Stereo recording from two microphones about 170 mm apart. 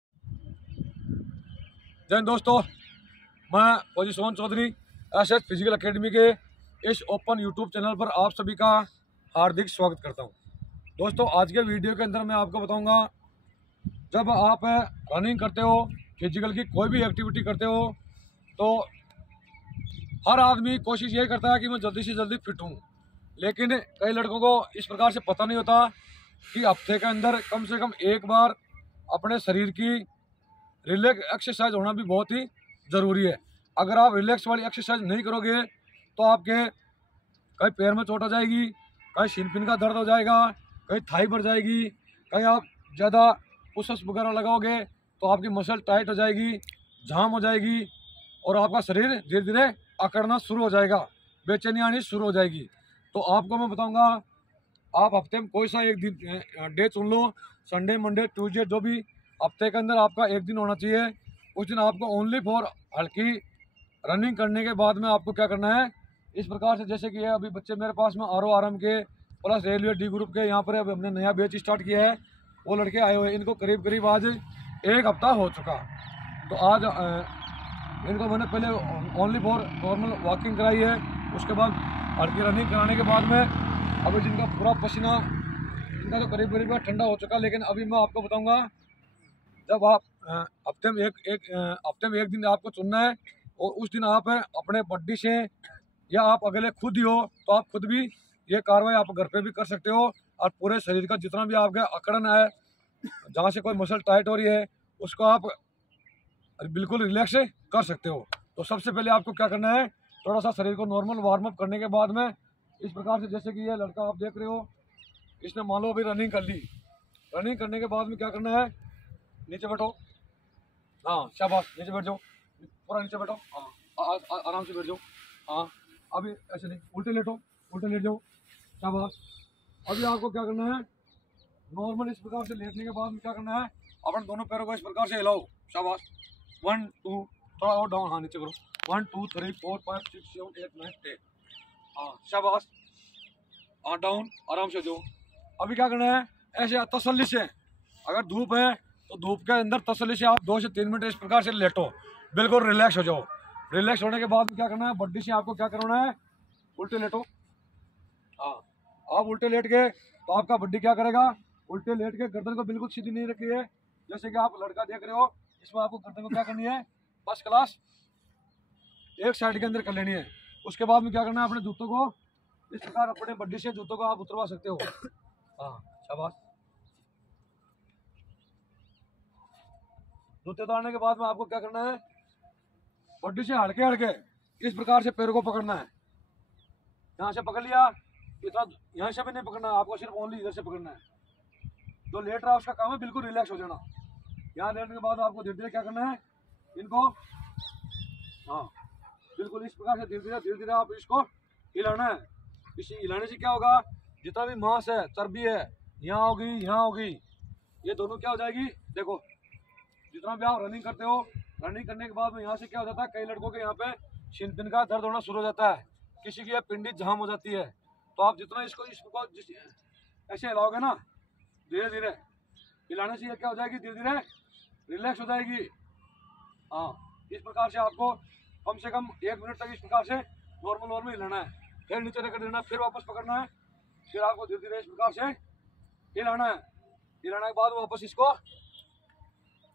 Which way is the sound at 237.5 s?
30° left (ahead or behind).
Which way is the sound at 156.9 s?
15° left (ahead or behind).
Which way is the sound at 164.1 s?
20° left (ahead or behind).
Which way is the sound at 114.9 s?
80° left.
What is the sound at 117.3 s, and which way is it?
Speech, 35° left (ahead or behind).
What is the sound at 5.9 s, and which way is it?
Speech, 35° left (ahead or behind).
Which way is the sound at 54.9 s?
60° left (ahead or behind).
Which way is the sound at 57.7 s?
65° left (ahead or behind).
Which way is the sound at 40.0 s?
30° left (ahead or behind).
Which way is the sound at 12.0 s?
60° left (ahead or behind).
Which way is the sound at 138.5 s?
5° left (ahead or behind).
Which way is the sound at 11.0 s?
20° left (ahead or behind).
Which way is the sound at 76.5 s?
30° left (ahead or behind).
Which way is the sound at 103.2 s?
40° left (ahead or behind).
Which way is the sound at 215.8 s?
5° left (ahead or behind).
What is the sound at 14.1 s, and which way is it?
A man's voice, 70° left (ahead or behind).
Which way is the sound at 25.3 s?
25° left (ahead or behind).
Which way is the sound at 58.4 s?
45° left (ahead or behind).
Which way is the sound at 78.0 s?
Centre (ahead or behind).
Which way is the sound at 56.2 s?
90° left.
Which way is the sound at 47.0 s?
35° left (ahead or behind).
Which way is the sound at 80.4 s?
35° left (ahead or behind).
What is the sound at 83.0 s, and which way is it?
Speech, 10° right (ahead or behind).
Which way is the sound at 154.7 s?
30° left (ahead or behind).